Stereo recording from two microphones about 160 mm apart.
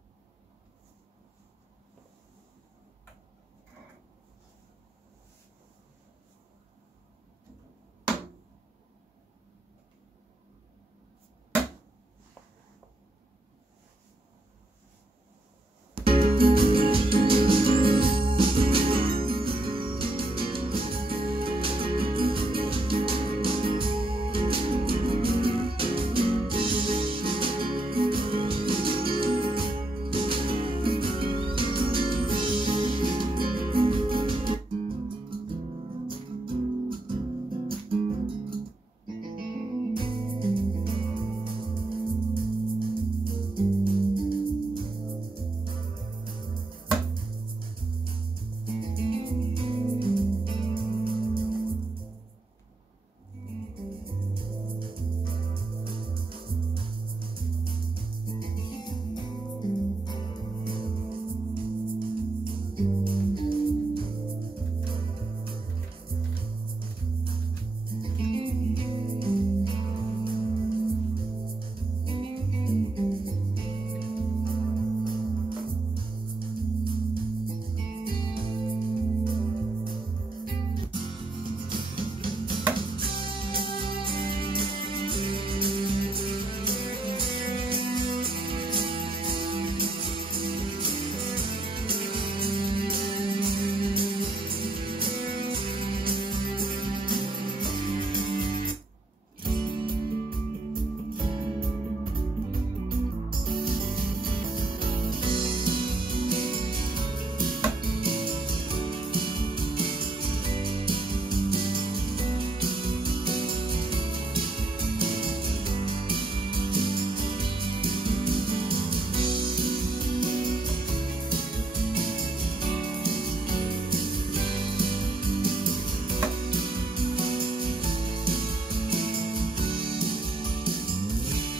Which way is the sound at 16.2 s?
35° right (ahead or behind).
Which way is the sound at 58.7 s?
25° left (ahead or behind).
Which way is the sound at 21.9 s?
35° right (ahead or behind).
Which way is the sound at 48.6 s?
35° right (ahead or behind).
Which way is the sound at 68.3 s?
35° right (ahead or behind).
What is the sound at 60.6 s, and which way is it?
Music, 30° right (ahead or behind).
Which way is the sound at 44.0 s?
30° right (ahead or behind).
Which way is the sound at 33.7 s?
35° right (ahead or behind).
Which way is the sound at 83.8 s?
35° right (ahead or behind).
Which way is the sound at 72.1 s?
35° right (ahead or behind).